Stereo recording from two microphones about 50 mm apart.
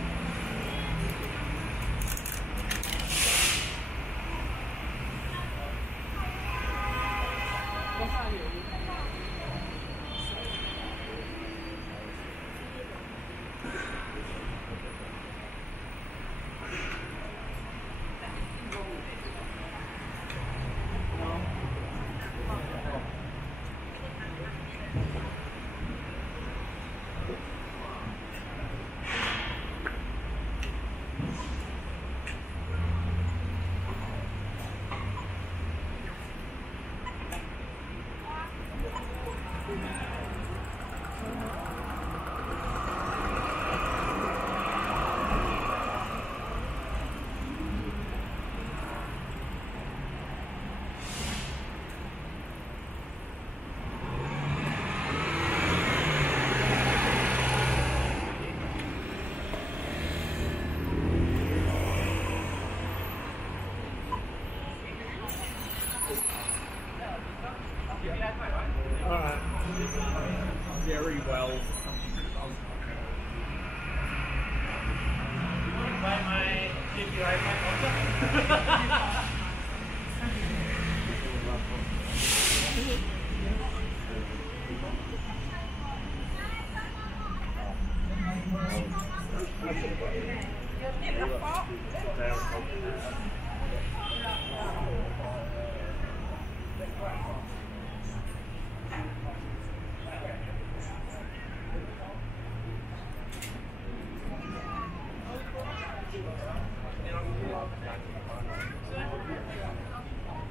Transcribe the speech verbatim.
Very well. Buy my G P I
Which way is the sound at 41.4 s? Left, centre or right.
Centre.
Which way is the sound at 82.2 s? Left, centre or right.
Centre.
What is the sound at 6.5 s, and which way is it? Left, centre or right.
Vehicle, centre.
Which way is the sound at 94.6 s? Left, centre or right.
Centre.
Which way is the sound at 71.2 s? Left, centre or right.
Right.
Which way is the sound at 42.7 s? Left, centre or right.
Right.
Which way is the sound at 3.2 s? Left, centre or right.
Centre.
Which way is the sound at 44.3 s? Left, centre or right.
Centre.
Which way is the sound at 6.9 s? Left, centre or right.
Centre.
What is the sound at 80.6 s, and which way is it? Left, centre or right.
Vehicle, right.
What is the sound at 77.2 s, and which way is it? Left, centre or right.
Vehicle, centre.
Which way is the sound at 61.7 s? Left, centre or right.
Left.